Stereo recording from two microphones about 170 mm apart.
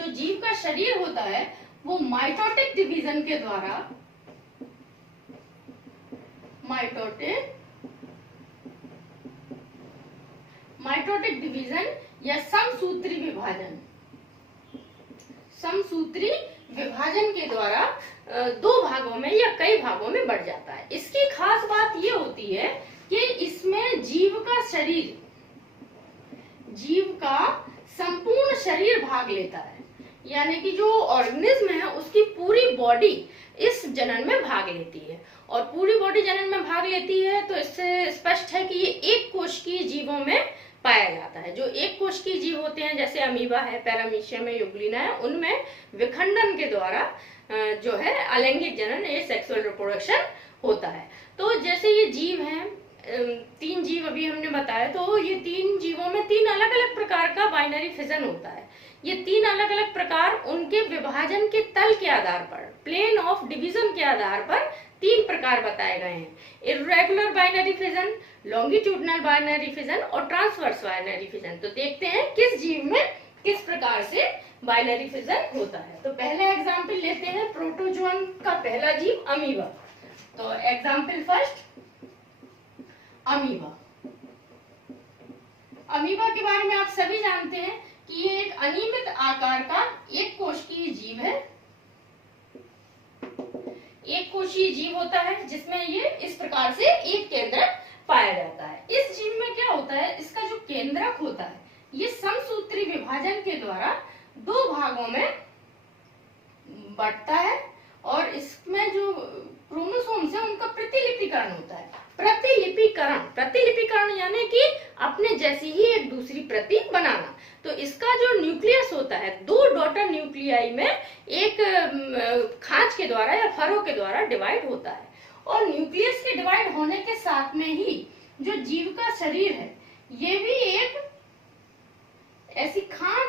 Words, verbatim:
जो जीव का शरीर होता है वो माइटोटिक डिवीजन के द्वारा माइटोटिक माइटोटिक डिवीजन या समसूत्री विभाजन समसूत्री विभाजन के द्वारा दो भागों में या कई भागों में बढ़ जाता है। इसकी खास बात ये होती है कि इसमें जीव का शरीर जीव का संपूर्ण शरीर भाग लेता है, यानी कि जो ऑर्गेनिज्म है उसकी पूरी बॉडी इस जनन में भाग लेती है। और पूरी बॉडी जनन में भाग लेती है तो इससे स्पष्ट है कि ये एक कोशिकीय जीवों में पाया जाता है। जो एक कोशिकीय जीव होते हैं जैसे अमीबा है, पैरामीशियम है, यूग्लिना है, उनमें विखंडन के द्वारा जो है अलैंगिक जनन ये सेक्सुअल रिप्रोडक्शन होता है। तो जैसे ये जीव हैं, तीन जीव अभी हमने बताया, तो ये तीन जीवों में तीन अलग अलग प्रकार का बाइनरी फिजन होता है। ये तीन अलग अलग प्रकार उनके विभाजन के तल के आधार पर, प्लेन ऑफ डिवीजन के आधार पर तीन प्रकार बताए गए हैं। Irregular binary fission, longitudinal binary fission और ट्रांसवर्स बाइनरी फिजन। तो देखते हैं किस जीव में किस प्रकार से बाइनरी फिजन होता है। तो पहला एग्जाम्पल लेते हैं, प्रोटोजोन का पहला जीव अमीबा। तो एग्जाम्पल फर्स्ट अमीबा। अमीबा के बारे में आप सभी जानते हैं कि ये एक अनियमित आकार का एक कोशिकीय जीव है। एक कोशिकीय जीव होता है जिसमें ये इस प्रकार से एक केंद्रक पाया जाता है। इस जीव में क्या होता है, इसका जो केंद्रक होता है ये समसूत्री विभाजन के द्वारा दो भागों में बढ़ता है और इसमें जो क्रोमोसोम्स है उनका प्रतिलिपिकरण होता है। प्रतिलिपिकरण प्रतिलिपिकरण यानी कि अपने जैसी ही एक दूसरी प्रति बनाना। तो इसका जो न्यूक्लियस होता है दो डॉटर न्यूक्लियाई में एक खांच के द्वारा या फरो के द्वारा डिवाइड होता है। और न्यूक्लियस के डिवाइड होने के साथ में ही जो जीव का शरीर है ये भी एक ऐसी खांच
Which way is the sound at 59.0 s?
Centre (ahead or behind).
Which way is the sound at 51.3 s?
5° left (ahead or behind).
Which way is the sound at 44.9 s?
Centre (ahead or behind).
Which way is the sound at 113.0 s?
Centre (ahead or behind).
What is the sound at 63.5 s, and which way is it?
A woman's voice, centre (ahead or behind).